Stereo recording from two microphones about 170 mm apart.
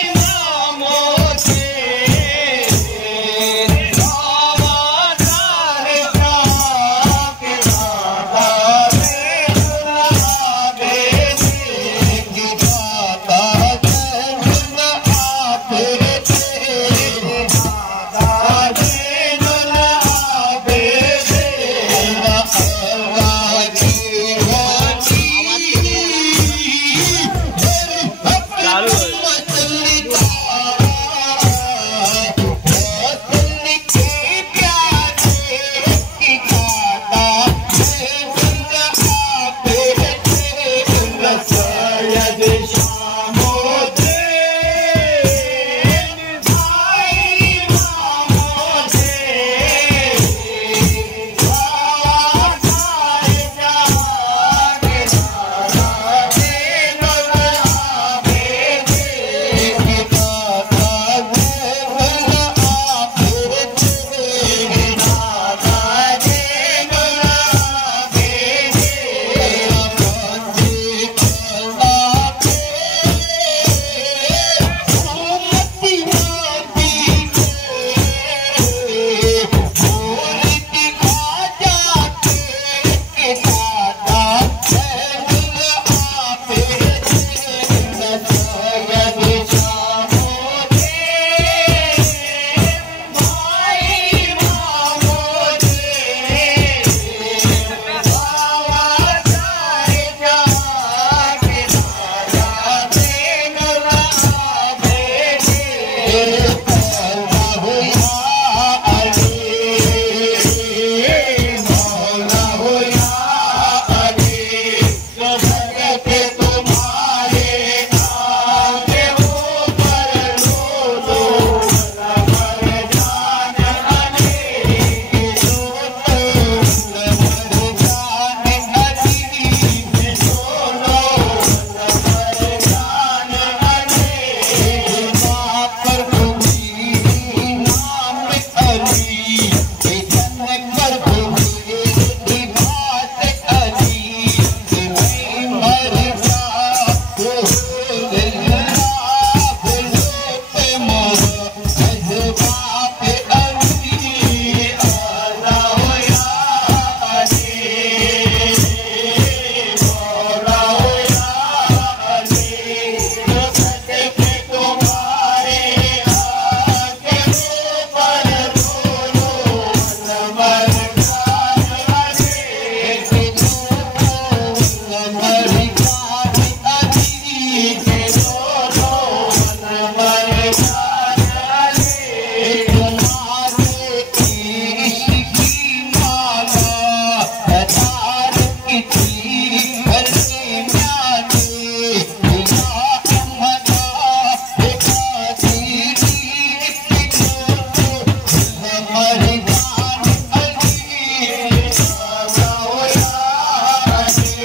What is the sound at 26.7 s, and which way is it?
Music, 30° left (ahead or behind).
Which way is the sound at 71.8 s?
35° left (ahead or behind).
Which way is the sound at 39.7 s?
20° left (ahead or behind).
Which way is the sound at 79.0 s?
20° left (ahead or behind).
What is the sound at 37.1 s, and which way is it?
Music, 20° left (ahead or behind).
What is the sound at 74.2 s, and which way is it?
Music, 35° left (ahead or behind).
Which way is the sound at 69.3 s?
35° left (ahead or behind).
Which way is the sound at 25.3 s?
65° left (ahead or behind).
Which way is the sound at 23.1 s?
25° left (ahead or behind).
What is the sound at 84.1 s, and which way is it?
Music, 15° left (ahead or behind).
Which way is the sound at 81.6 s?
20° left (ahead or behind).